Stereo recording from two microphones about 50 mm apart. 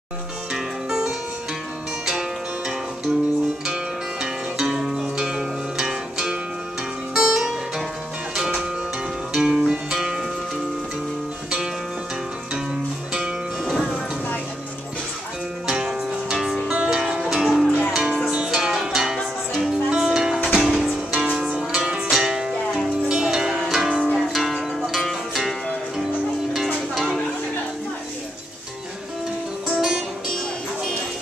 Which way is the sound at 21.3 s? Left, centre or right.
Right.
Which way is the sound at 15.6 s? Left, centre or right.
Centre.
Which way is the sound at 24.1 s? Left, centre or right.
Centre.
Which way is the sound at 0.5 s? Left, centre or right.
Centre.